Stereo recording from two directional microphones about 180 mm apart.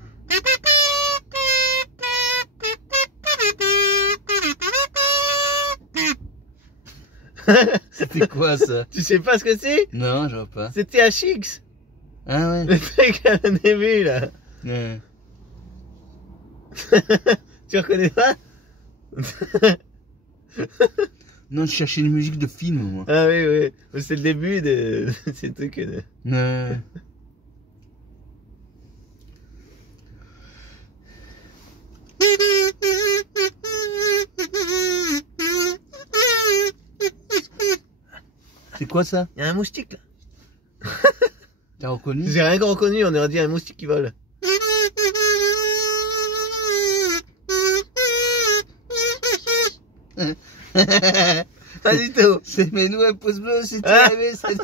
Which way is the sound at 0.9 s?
15° right (ahead or behind).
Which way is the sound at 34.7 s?
20° left (ahead or behind).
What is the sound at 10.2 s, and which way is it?
Speech, 20° left (ahead or behind).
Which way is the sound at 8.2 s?
5° right (ahead or behind).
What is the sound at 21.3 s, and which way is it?
Speech, 15° left (ahead or behind).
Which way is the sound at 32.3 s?
20° left (ahead or behind).